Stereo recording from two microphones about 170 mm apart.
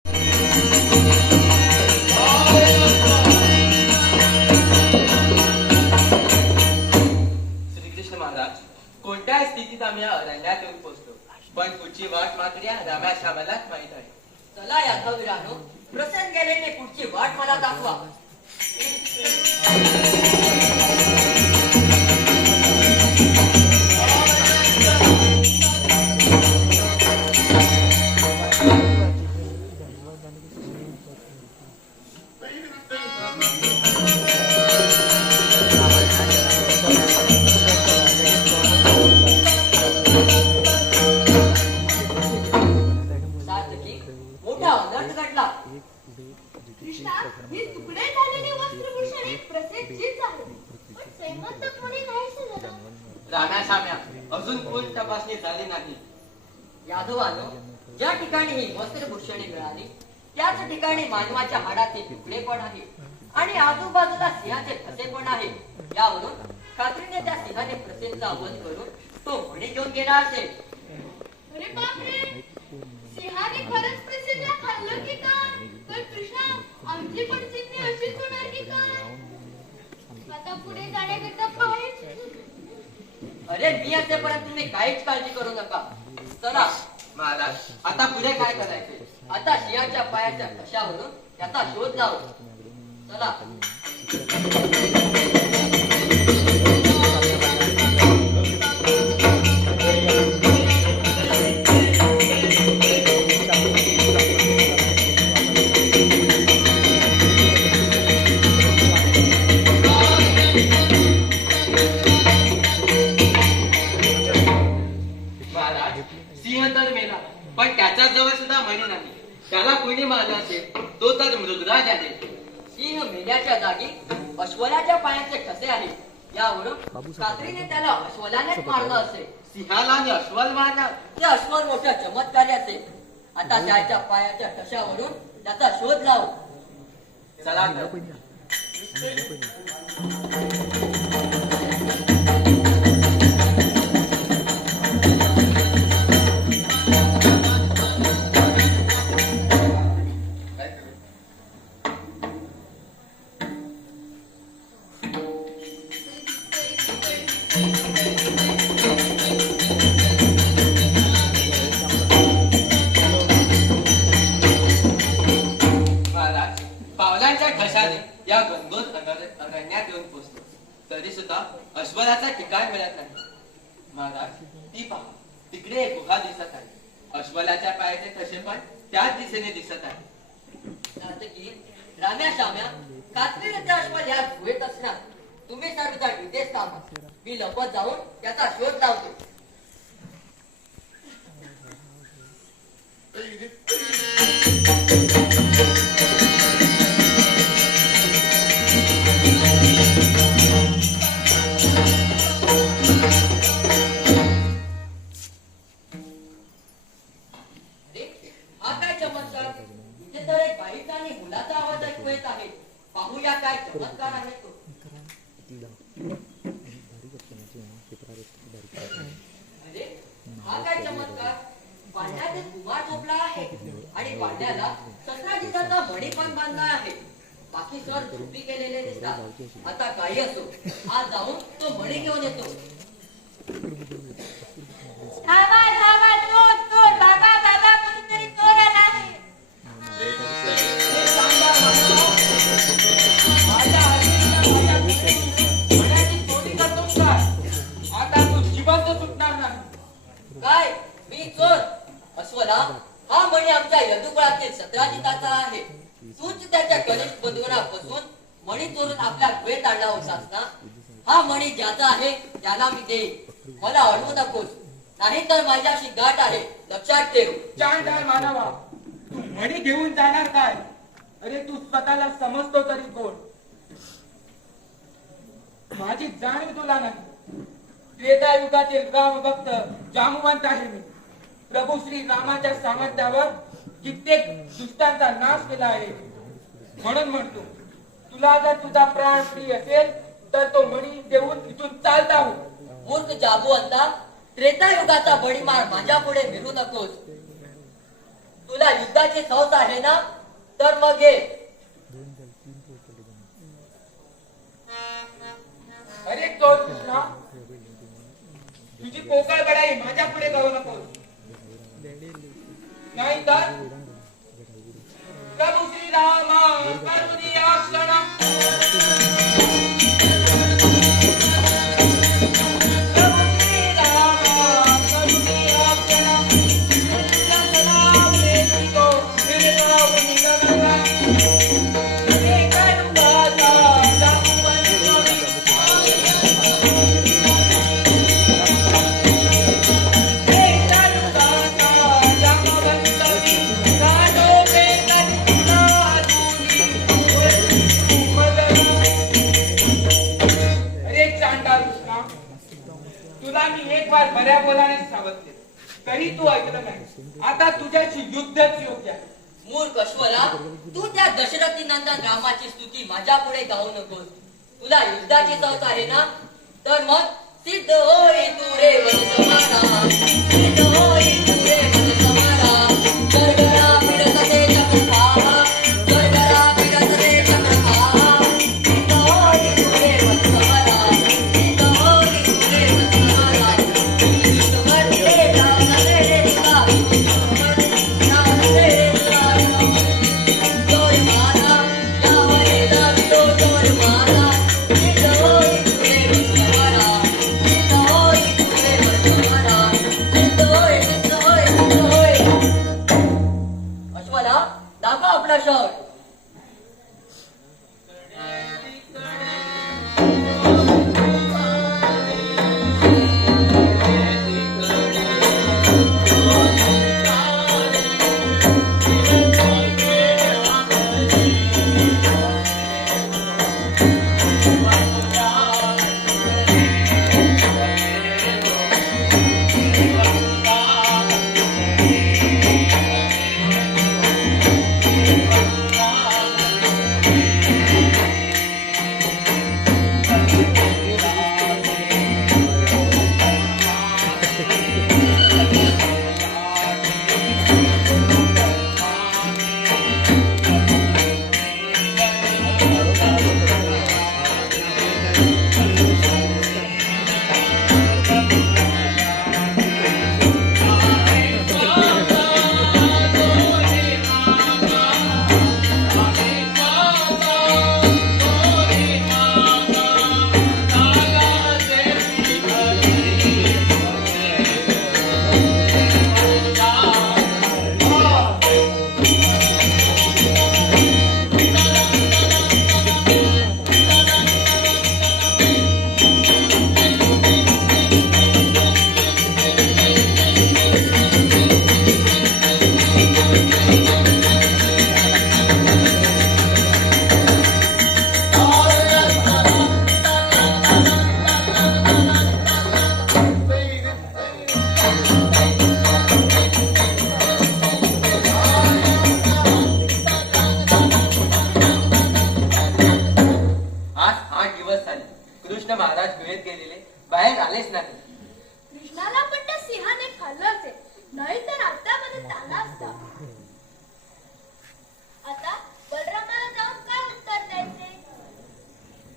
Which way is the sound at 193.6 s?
30° left (ahead or behind).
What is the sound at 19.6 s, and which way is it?
Music, 20° left (ahead or behind).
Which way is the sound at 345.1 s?
40° left (ahead or behind).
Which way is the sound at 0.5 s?
10° left (ahead or behind).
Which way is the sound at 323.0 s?
35° left (ahead or behind).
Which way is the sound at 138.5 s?
35° left (ahead or behind).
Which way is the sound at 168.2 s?
35° left (ahead or behind).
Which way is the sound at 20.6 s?
15° left (ahead or behind).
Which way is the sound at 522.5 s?
35° left (ahead or behind).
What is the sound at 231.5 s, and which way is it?
Speech, 35° left (ahead or behind).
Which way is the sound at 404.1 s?
35° left (ahead or behind).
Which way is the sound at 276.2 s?
35° left (ahead or behind).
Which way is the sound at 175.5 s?
35° left (ahead or behind).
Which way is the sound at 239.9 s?
35° left (ahead or behind).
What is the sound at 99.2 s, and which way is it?
Music, centre (ahead or behind).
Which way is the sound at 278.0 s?
35° left (ahead or behind).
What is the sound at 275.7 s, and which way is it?
A woman's voice, 35° left (ahead or behind).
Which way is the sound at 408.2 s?
35° left (ahead or behind).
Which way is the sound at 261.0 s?
35° left (ahead or behind).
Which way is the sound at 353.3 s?
45° left (ahead or behind).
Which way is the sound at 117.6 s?
25° left (ahead or behind).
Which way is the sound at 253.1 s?
35° left (ahead or behind).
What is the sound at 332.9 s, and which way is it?
Music, 35° left (ahead or behind).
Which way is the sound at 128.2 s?
10° left (ahead or behind).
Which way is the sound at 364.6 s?
35° left (ahead or behind).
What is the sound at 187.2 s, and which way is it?
Speech, 25° left (ahead or behind).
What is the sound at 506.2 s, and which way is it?
Music, 30° left (ahead or behind).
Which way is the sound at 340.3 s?
40° left (ahead or behind).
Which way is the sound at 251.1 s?
35° left (ahead or behind).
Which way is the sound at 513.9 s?
35° left (ahead or behind).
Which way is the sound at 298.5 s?
35° left (ahead or behind).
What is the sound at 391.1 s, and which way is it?
Music, 35° left (ahead or behind).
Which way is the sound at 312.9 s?
35° left (ahead or behind).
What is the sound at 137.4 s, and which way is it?
A woman's voice, 35° left (ahead or behind).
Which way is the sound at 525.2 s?
35° left (ahead or behind).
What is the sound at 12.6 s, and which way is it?
Speech, 15° left (ahead or behind).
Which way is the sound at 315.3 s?
35° left (ahead or behind).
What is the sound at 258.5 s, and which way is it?
A woman's voice, 35° left (ahead or behind).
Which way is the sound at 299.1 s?
40° left (ahead or behind).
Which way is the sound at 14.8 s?
15° left (ahead or behind).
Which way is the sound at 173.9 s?
35° left (ahead or behind).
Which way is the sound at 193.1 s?
35° left (ahead or behind).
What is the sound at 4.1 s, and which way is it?
Music, 25° left (ahead or behind).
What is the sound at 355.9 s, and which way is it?
A woman's voice, 45° left (ahead or behind).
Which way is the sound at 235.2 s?
35° left (ahead or behind).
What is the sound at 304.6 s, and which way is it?
Music, 40° left (ahead or behind).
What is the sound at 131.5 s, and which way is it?
A woman's voice, 35° left (ahead or behind).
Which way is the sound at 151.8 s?
35° left (ahead or behind).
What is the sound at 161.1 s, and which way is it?
Music, 35° left (ahead or behind).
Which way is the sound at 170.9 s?
30° left (ahead or behind).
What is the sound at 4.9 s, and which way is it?
Music, 10° left (ahead or behind).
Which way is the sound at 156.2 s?
35° left (ahead or behind).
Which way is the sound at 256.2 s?
35° left (ahead or behind).